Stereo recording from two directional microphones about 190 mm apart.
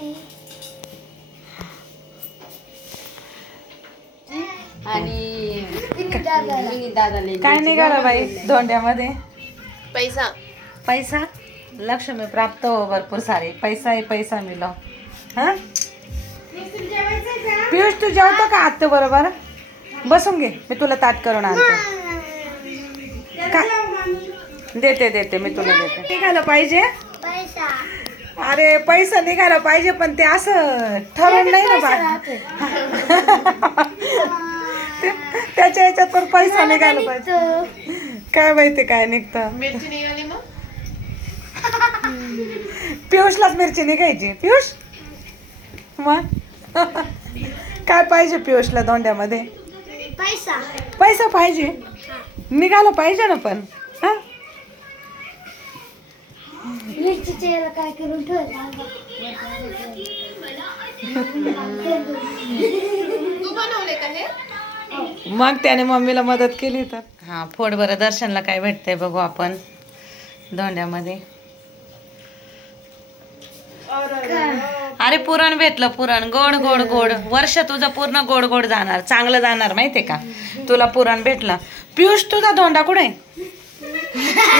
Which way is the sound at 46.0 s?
15° right (ahead or behind).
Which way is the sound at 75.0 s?
Centre (ahead or behind).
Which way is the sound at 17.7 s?
10° right (ahead or behind).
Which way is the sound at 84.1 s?
35° right (ahead or behind).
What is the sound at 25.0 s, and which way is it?
A woman's voice, 15° right (ahead or behind).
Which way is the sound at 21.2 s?
15° right (ahead or behind).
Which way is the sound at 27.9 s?
15° right (ahead or behind).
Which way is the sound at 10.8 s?
15° right (ahead or behind).